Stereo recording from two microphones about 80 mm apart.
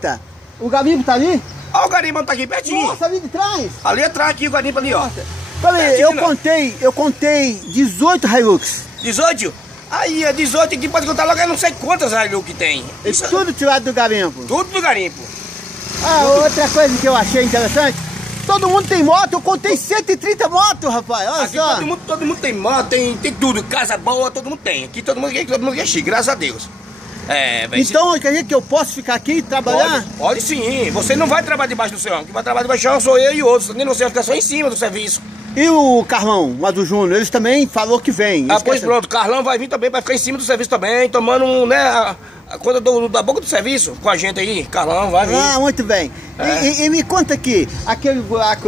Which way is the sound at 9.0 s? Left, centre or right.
Centre.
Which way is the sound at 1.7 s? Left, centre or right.
Left.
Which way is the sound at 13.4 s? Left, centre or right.
Right.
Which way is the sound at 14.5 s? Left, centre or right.
Centre.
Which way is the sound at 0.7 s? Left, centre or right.
Centre.